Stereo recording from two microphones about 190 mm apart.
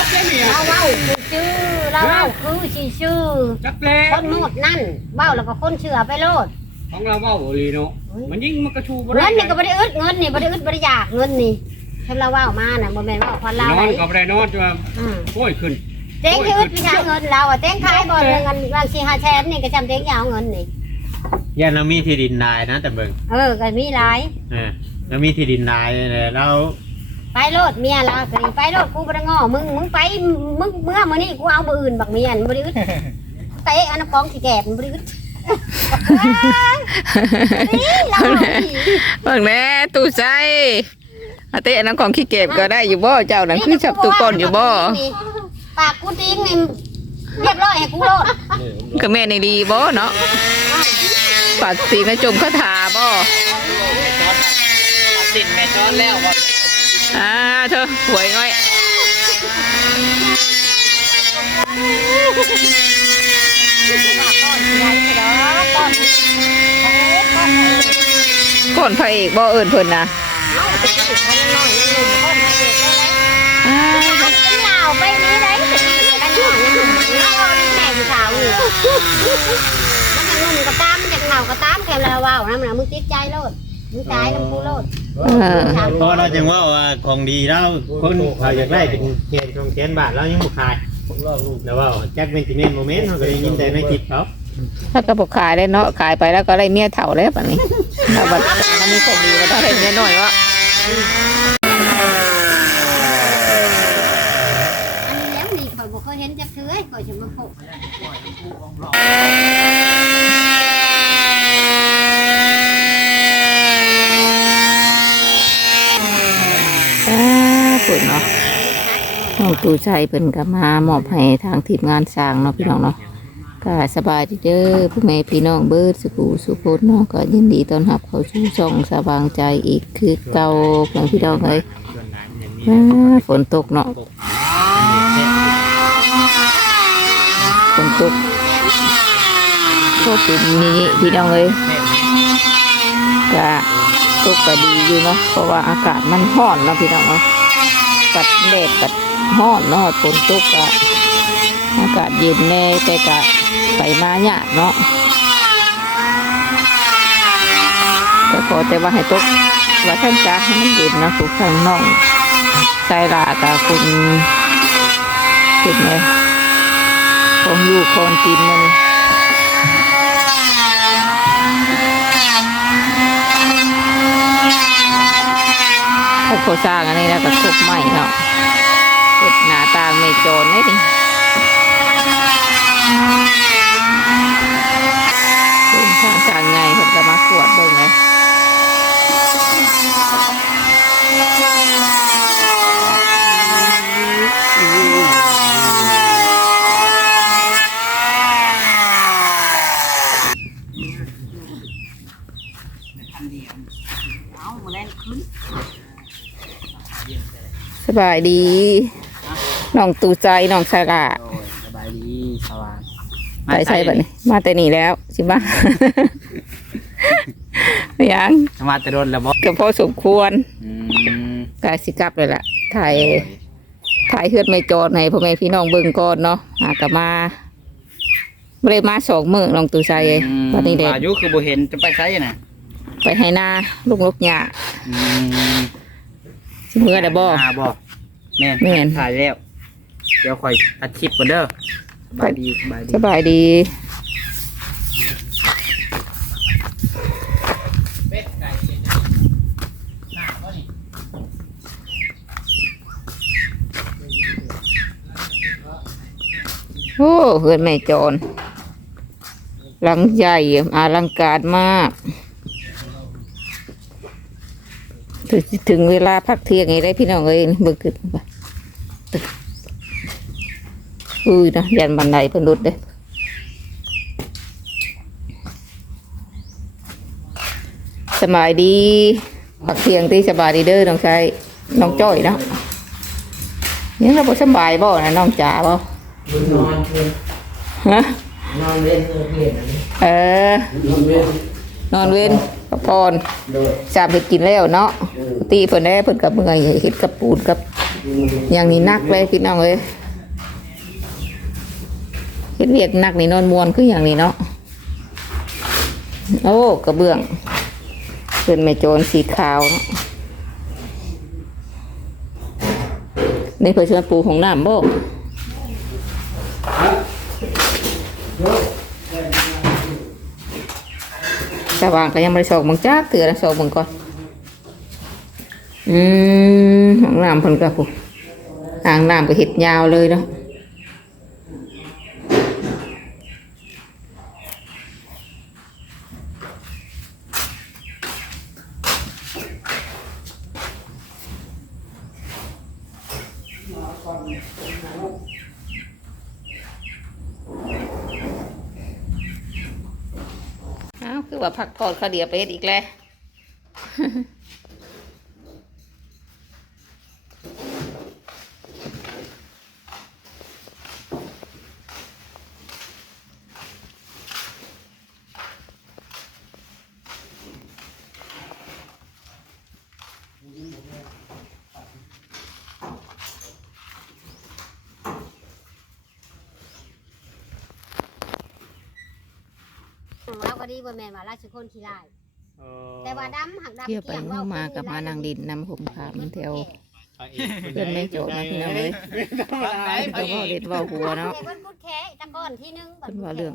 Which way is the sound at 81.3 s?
10° right (ahead or behind).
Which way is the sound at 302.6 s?
25° left (ahead or behind).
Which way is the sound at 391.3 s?
5° left (ahead or behind).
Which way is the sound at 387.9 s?
45° right (ahead or behind).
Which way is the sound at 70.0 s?
70° right (ahead or behind).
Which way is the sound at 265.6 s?
10° left (ahead or behind).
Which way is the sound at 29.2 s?
Centre (ahead or behind).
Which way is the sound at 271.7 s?
5° left (ahead or behind).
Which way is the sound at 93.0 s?
70° right (ahead or behind).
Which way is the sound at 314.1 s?
30° left (ahead or behind).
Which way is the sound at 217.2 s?
5° left (ahead or behind).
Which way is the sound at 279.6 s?
15° right (ahead or behind).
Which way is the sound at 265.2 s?
5° right (ahead or behind).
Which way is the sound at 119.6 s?
10° left (ahead or behind).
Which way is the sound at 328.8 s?
Centre (ahead or behind).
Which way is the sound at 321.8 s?
5° left (ahead or behind).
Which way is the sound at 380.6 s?
Centre (ahead or behind).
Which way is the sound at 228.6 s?
20° right (ahead or behind).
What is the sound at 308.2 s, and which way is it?
Speech, 10° left (ahead or behind).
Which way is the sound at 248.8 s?
10° left (ahead or behind).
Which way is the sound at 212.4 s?
20° left (ahead or behind).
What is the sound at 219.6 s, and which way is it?
Speech, 5° right (ahead or behind).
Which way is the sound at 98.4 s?
85° right.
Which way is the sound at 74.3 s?
65° right (ahead or behind).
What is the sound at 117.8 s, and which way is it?
Sheep, 35° right (ahead or behind).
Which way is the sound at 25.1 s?
60° right (ahead or behind).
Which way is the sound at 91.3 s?
65° right (ahead or behind).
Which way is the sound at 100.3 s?
75° right (ahead or behind).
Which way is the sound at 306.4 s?
20° left (ahead or behind).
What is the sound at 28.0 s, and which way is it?
Speech, 40° right (ahead or behind).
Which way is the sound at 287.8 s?
5° left (ahead or behind).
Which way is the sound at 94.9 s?
10° right (ahead or behind).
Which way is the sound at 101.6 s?
10° right (ahead or behind).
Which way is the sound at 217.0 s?
10° right (ahead or behind).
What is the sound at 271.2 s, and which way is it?
Speech, 20° left (ahead or behind).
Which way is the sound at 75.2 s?
75° right (ahead or behind).